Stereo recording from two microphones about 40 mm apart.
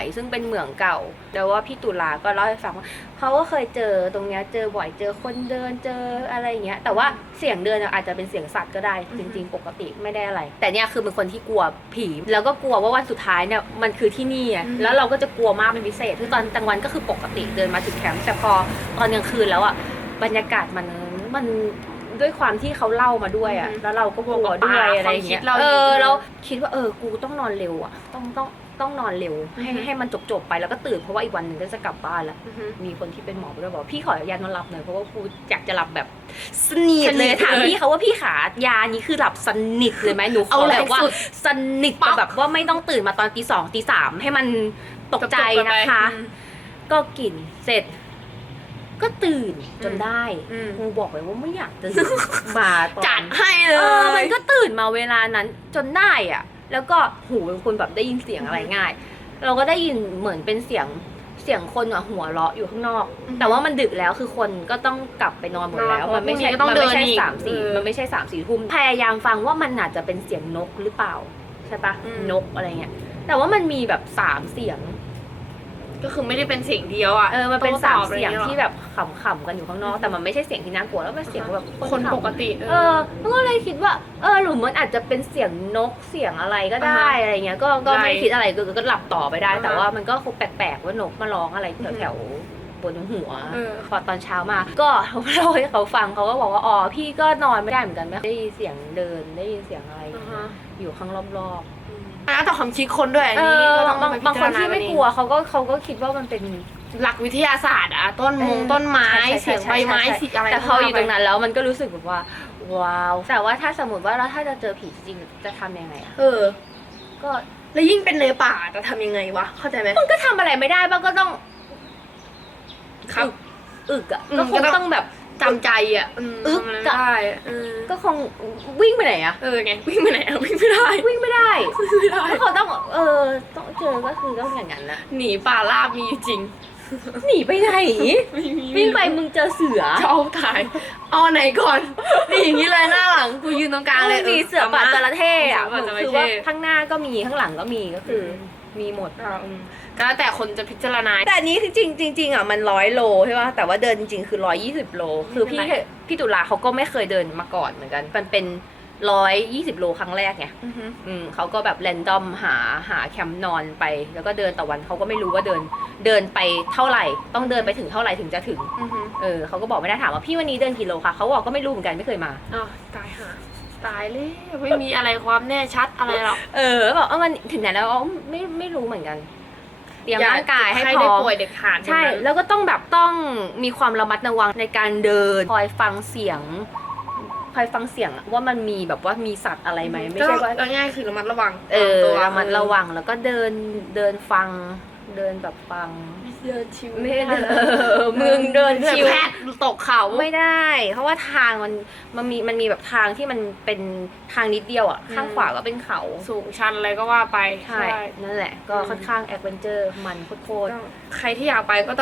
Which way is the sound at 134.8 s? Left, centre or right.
Centre.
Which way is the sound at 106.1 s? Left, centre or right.
Centre.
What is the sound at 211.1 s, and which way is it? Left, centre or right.
A woman's voice, centre.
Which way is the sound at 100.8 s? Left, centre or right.
Centre.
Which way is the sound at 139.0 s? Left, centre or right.
Centre.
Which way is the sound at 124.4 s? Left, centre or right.
Centre.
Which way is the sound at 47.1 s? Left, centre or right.
Centre.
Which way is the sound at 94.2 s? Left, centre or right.
Centre.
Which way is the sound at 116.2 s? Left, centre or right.
Right.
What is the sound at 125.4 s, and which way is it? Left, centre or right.
A woman's voice, centre.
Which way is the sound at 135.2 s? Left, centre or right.
Centre.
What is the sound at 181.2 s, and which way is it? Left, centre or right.
A woman's voice, centre.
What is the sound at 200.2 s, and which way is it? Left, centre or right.
A woman's voice, centre.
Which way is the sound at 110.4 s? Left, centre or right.
Centre.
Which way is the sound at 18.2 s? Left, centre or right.
Centre.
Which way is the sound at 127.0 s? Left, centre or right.
Centre.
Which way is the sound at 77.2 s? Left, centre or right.
Centre.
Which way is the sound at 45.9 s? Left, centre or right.
Centre.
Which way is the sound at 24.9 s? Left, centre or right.
Centre.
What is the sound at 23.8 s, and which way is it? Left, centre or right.
A woman's voice, centre.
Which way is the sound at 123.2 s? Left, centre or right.
Centre.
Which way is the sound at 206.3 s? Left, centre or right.
Centre.